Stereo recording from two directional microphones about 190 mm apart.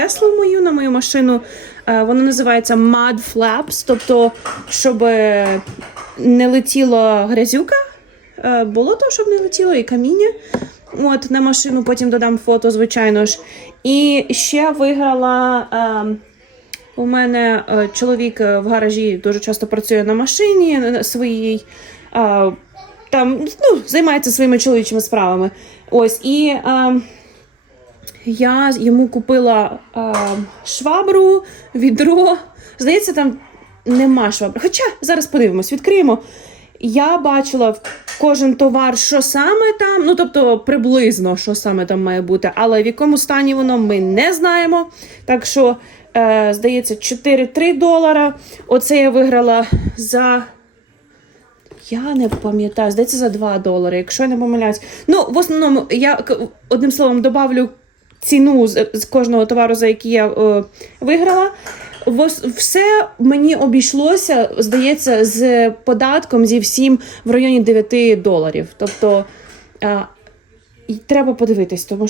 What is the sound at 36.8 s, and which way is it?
Speech, 50° right (ahead or behind).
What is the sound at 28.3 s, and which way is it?
Speech, 55° right (ahead or behind).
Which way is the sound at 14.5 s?
35° right (ahead or behind).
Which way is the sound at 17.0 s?
50° right (ahead or behind).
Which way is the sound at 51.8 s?
45° right (ahead or behind).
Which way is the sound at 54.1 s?
45° right (ahead or behind).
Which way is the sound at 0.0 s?
55° right (ahead or behind).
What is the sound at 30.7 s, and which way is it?
Speech, 45° right (ahead or behind).